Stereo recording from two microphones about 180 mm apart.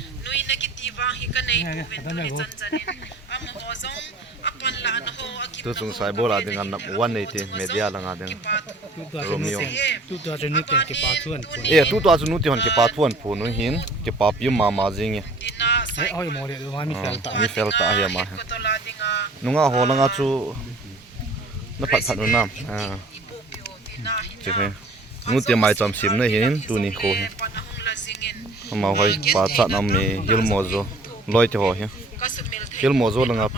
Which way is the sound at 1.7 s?
80° left.